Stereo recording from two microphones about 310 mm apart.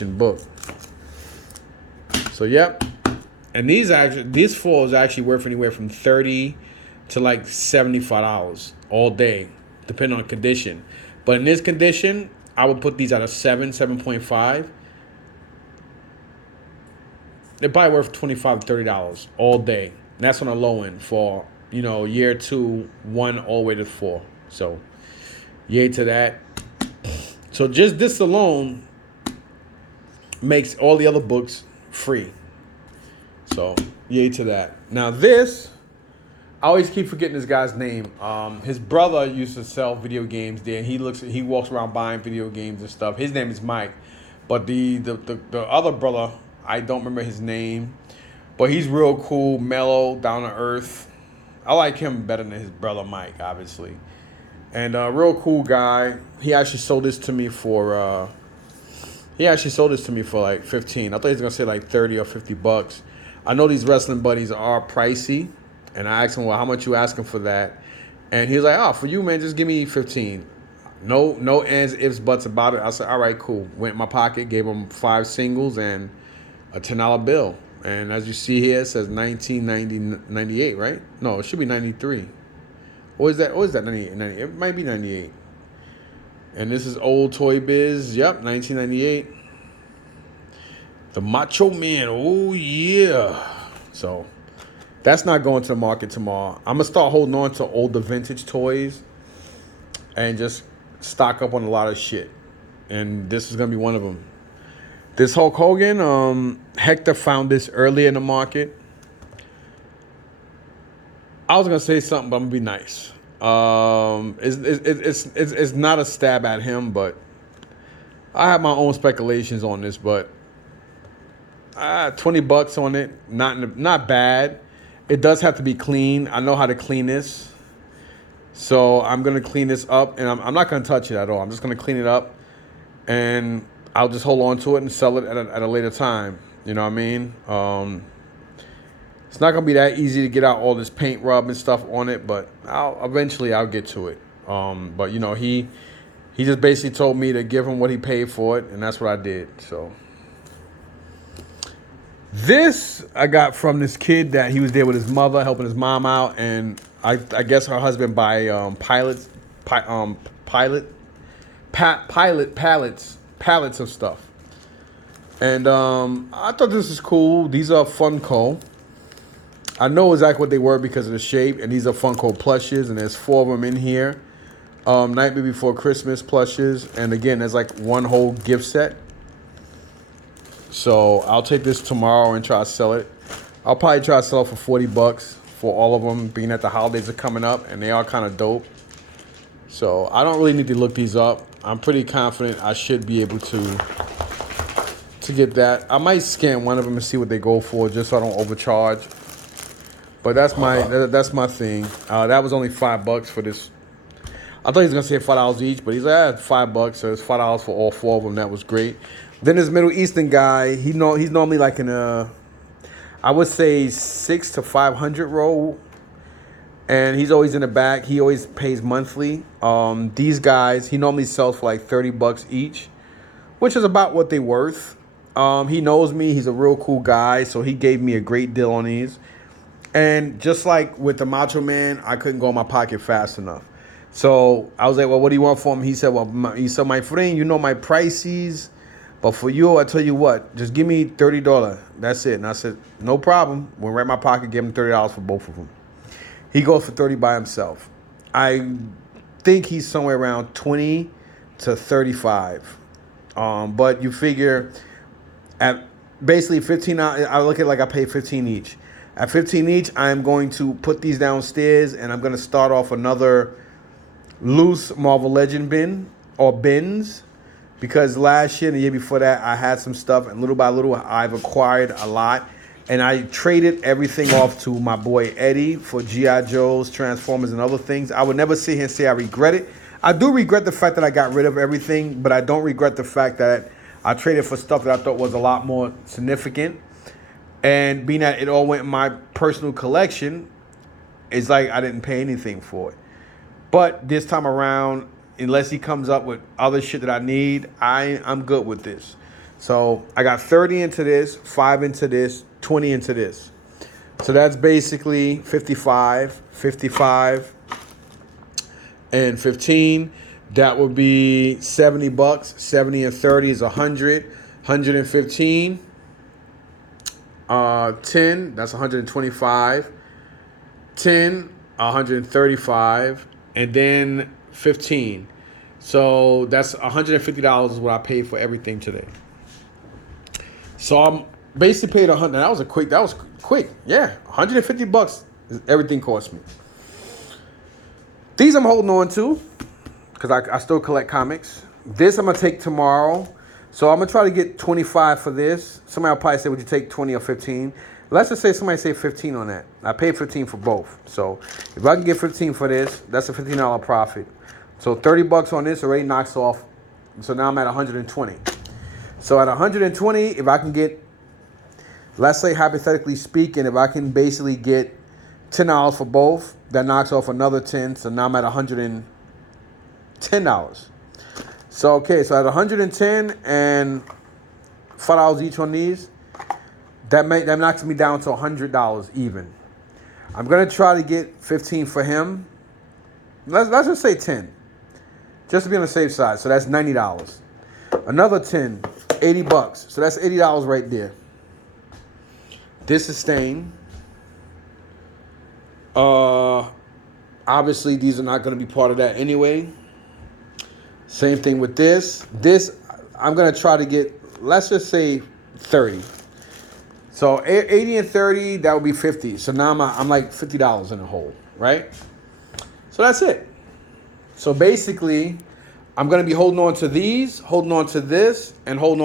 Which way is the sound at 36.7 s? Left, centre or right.
Right.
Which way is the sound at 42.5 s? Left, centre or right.
Centre.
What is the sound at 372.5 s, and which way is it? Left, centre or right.
Chopping, centre.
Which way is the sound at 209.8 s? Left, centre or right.
Right.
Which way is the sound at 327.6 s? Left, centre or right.
Right.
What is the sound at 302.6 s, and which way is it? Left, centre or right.
Speech, right.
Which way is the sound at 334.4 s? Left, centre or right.
Right.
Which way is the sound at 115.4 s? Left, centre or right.
Centre.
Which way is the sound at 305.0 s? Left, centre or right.
Centre.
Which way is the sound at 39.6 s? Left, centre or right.
Left.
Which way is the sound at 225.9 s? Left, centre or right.
Right.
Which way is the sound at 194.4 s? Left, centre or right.
Right.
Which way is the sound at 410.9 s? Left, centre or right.
Centre.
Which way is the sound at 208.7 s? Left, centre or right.
Centre.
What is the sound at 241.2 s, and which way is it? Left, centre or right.
Speech, right.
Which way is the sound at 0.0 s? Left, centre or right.
Centre.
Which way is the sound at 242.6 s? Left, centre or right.
Centre.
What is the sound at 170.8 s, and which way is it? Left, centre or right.
Speech, centre.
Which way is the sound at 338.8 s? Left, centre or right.
Centre.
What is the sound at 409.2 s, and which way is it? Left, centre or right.
Speech, right.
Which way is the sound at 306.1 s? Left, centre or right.
Right.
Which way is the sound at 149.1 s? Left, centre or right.
Right.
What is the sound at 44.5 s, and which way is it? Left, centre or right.
A man's voice, centre.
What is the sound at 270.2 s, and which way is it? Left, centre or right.
Speech, centre.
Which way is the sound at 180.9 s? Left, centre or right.
Right.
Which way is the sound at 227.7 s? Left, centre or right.
Right.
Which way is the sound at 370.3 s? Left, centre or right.
Centre.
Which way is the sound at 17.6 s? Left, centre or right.
Centre.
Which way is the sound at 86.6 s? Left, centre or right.
Centre.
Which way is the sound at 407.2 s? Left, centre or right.
Centre.